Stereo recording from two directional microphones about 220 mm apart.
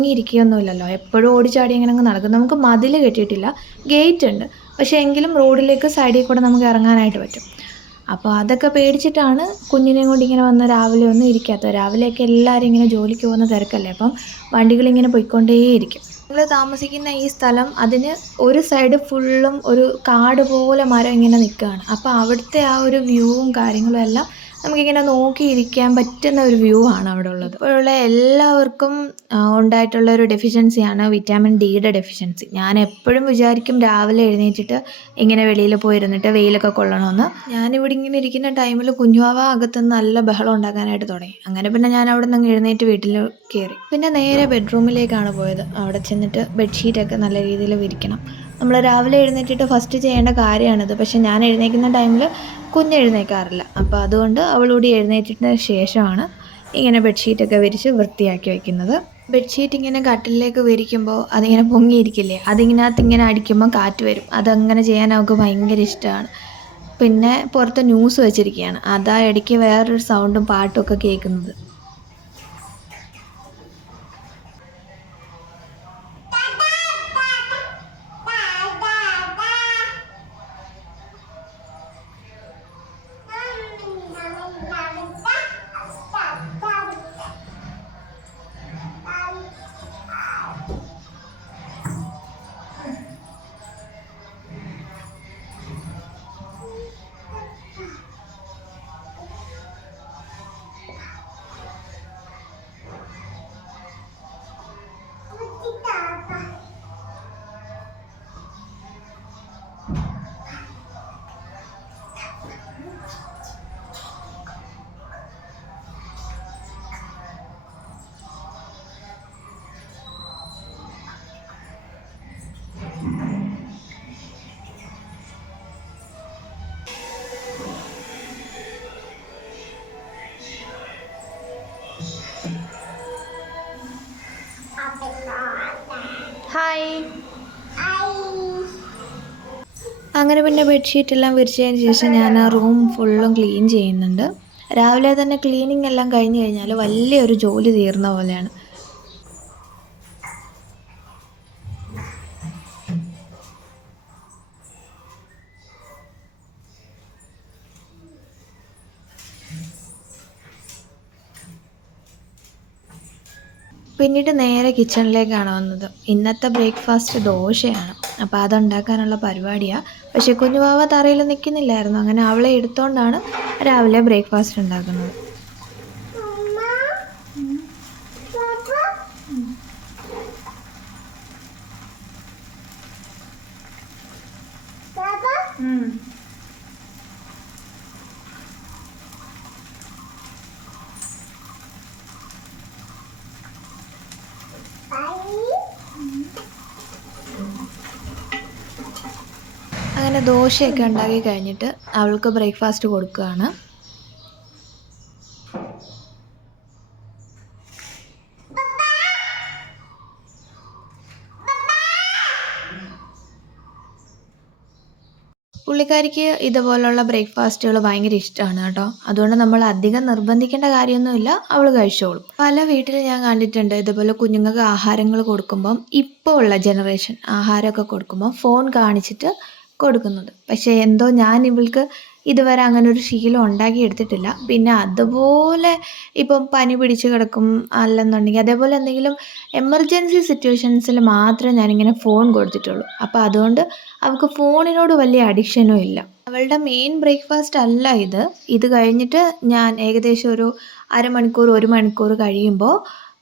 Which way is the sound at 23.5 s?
40° right (ahead or behind).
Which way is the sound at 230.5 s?
40° right (ahead or behind).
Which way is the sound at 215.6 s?
40° right (ahead or behind).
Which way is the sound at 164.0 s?
50° right (ahead or behind).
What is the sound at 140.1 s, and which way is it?
A woman's voice, 45° right (ahead or behind).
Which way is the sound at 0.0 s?
40° right (ahead or behind).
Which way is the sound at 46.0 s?
40° right (ahead or behind).